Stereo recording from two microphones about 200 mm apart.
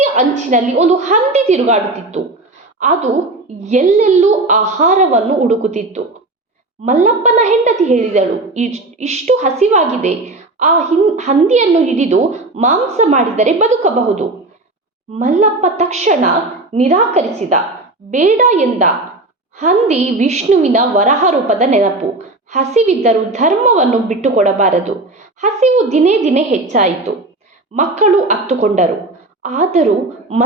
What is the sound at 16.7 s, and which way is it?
A woman's voice, 35° right (ahead or behind).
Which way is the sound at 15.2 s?
35° right (ahead or behind).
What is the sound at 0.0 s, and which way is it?
A woman's voice, 40° right (ahead or behind).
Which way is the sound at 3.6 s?
35° right (ahead or behind).